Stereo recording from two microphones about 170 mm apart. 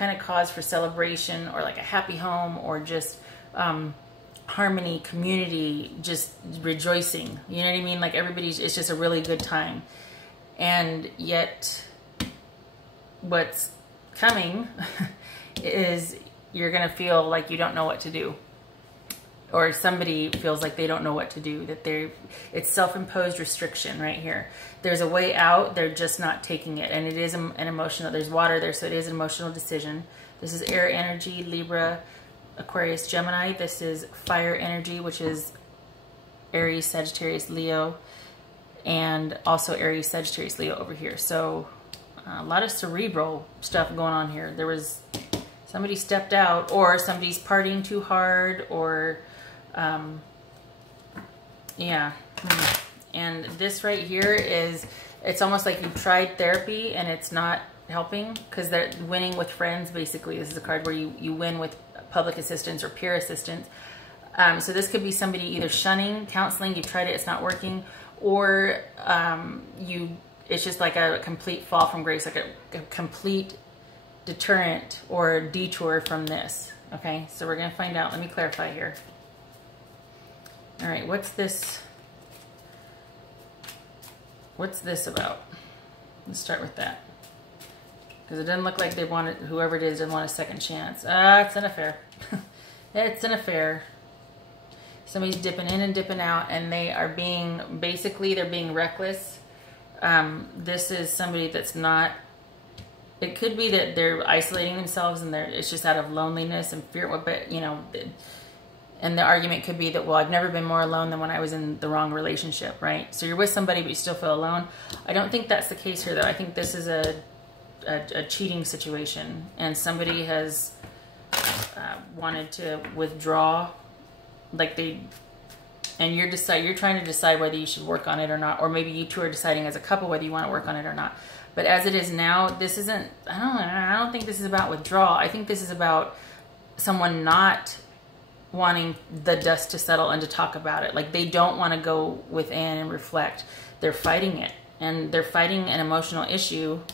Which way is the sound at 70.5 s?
10° left (ahead or behind).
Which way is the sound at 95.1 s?
30° left (ahead or behind).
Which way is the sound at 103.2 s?
25° left (ahead or behind).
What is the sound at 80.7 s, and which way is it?
A woman's voice, 20° left (ahead or behind).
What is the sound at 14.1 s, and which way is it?
Speech, 20° left (ahead or behind).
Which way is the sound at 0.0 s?
15° left (ahead or behind).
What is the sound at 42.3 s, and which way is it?
Speech, 20° left (ahead or behind).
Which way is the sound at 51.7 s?
20° left (ahead or behind).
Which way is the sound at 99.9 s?
15° left (ahead or behind).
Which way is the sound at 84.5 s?
20° left (ahead or behind).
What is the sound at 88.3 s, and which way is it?
Speech, 20° left (ahead or behind).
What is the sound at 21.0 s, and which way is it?
Speech, 10° left (ahead or behind).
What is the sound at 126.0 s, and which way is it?
Speech, 25° left (ahead or behind).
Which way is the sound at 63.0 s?
10° left (ahead or behind).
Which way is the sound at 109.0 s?
20° left (ahead or behind).